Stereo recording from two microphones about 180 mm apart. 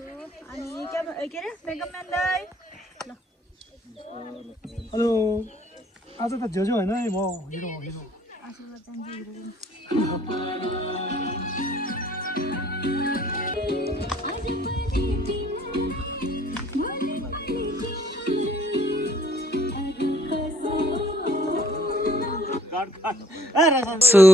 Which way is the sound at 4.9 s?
20° left (ahead or behind).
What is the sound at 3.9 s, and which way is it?
Speech, 35° left (ahead or behind).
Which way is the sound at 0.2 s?
5° left (ahead or behind).